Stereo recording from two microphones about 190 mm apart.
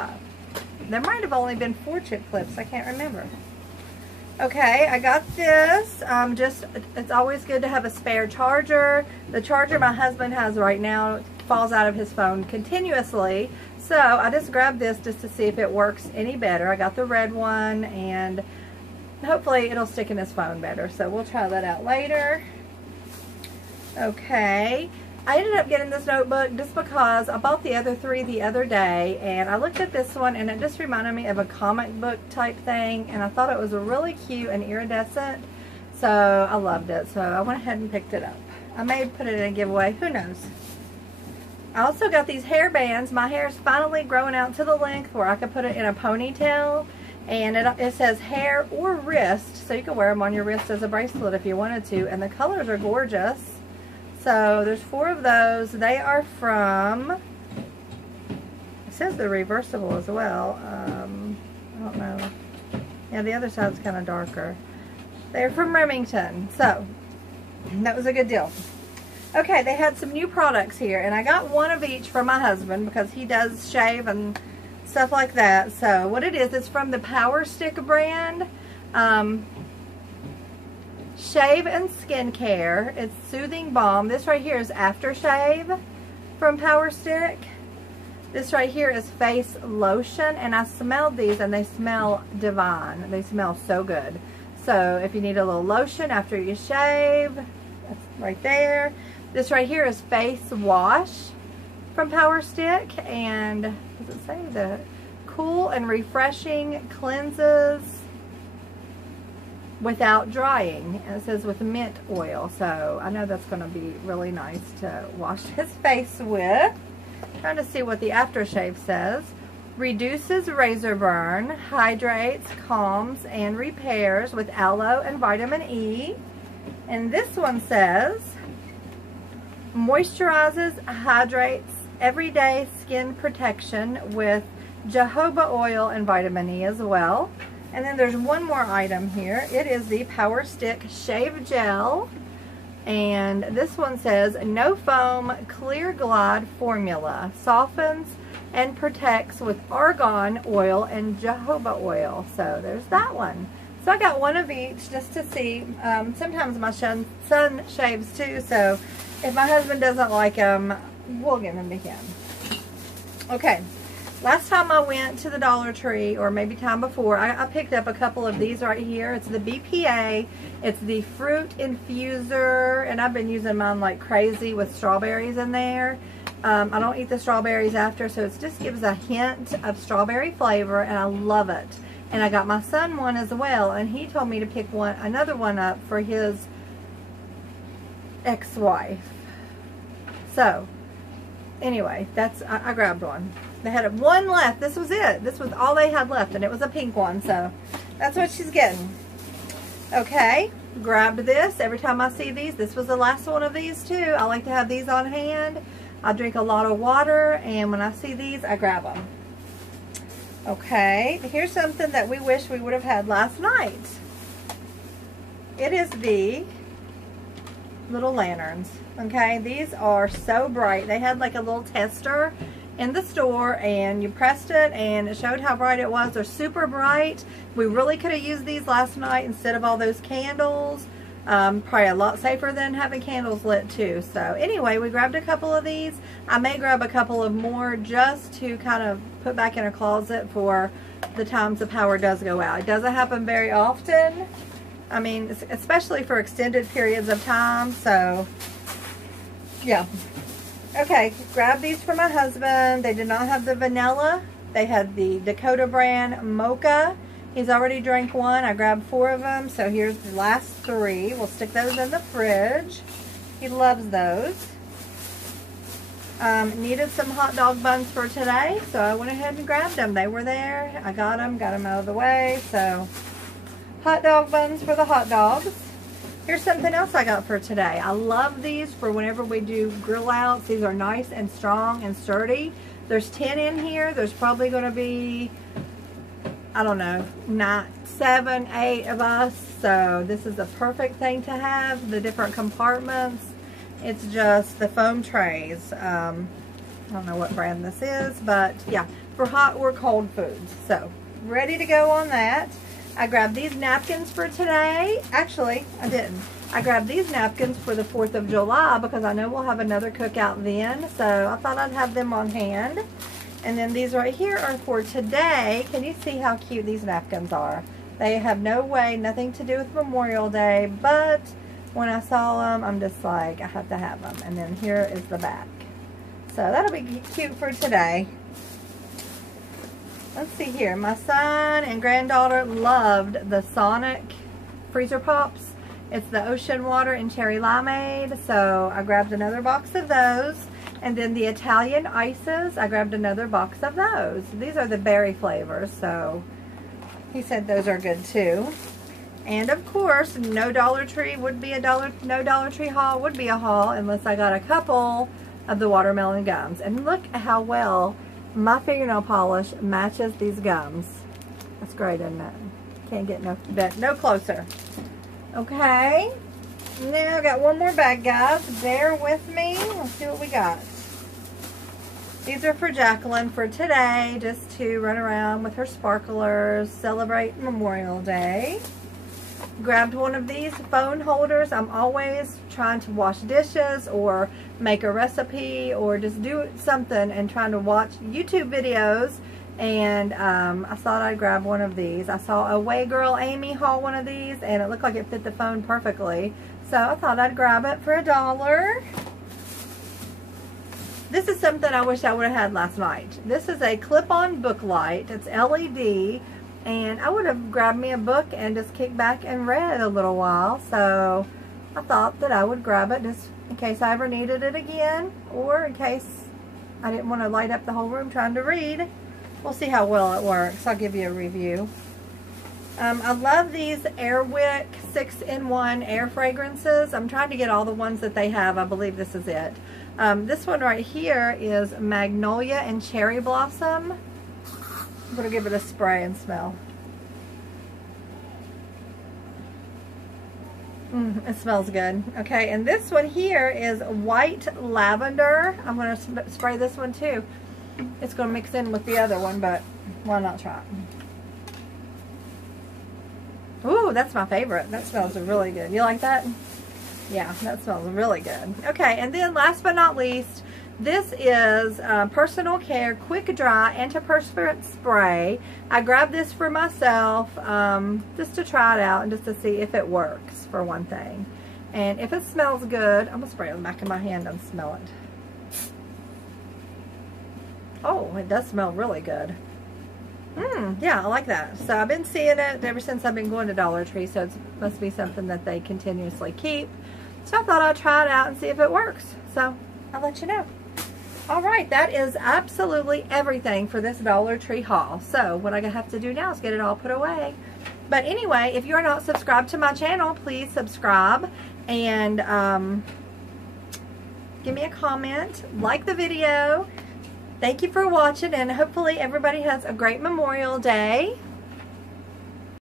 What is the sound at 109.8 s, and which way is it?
A woman's voice, 5° right (ahead or behind).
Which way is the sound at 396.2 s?
10° right (ahead or behind).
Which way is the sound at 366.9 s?
15° right (ahead or behind).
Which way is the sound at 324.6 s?
Centre (ahead or behind).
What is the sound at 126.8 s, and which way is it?
Speech, 5° right (ahead or behind).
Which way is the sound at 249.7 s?
5° left (ahead or behind).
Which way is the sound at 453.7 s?
Centre (ahead or behind).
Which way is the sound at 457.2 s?
Centre (ahead or behind).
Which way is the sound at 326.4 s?
5° left (ahead or behind).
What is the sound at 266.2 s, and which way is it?
Speech, centre (ahead or behind).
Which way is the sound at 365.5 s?
25° right (ahead or behind).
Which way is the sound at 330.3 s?
5° left (ahead or behind).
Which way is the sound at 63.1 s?
5° right (ahead or behind).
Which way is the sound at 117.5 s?
5° right (ahead or behind).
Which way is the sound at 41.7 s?
Centre (ahead or behind).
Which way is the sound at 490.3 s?
Centre (ahead or behind).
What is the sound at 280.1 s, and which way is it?
A woman's voice, centre (ahead or behind).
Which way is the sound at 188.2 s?
5° right (ahead or behind).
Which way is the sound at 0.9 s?
Centre (ahead or behind).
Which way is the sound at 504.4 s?
Centre (ahead or behind).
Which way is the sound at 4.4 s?
Centre (ahead or behind).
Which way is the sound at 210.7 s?
Centre (ahead or behind).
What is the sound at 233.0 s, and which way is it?
A woman's voice, centre (ahead or behind).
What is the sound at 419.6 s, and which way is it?
A woman's voice, centre (ahead or behind).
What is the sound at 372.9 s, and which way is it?
Speech, centre (ahead or behind).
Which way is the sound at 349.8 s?
Centre (ahead or behind).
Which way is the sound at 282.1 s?
Centre (ahead or behind).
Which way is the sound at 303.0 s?
Centre (ahead or behind).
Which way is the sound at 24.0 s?
Centre (ahead or behind).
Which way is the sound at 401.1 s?
Centre (ahead or behind).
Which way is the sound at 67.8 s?
Centre (ahead or behind).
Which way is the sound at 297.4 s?
Centre (ahead or behind).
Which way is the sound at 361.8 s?
15° right (ahead or behind).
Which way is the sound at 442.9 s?
5° right (ahead or behind).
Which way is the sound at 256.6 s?
Centre (ahead or behind).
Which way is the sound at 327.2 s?
10° right (ahead or behind).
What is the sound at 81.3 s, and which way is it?
A woman's voice, 5° right (ahead or behind).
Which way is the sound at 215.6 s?
Centre (ahead or behind).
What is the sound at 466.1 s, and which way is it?
A woman's voice, 5° right (ahead or behind).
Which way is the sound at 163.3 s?
Centre (ahead or behind).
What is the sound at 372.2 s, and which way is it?
Speech, centre (ahead or behind).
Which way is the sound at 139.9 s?
Centre (ahead or behind).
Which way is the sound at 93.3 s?
5° right (ahead or behind).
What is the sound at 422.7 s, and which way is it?
A woman's voice, centre (ahead or behind).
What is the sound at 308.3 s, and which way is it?
Speech, centre (ahead or behind).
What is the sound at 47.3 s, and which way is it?
A woman's voice, centre (ahead or behind).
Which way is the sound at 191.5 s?
5° right (ahead or behind).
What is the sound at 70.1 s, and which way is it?
A woman's voice, centre (ahead or behind).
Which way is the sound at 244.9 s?
Centre (ahead or behind).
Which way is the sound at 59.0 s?
5° right (ahead or behind).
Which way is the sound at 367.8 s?
Centre (ahead or behind).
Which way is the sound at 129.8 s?
5° right (ahead or behind).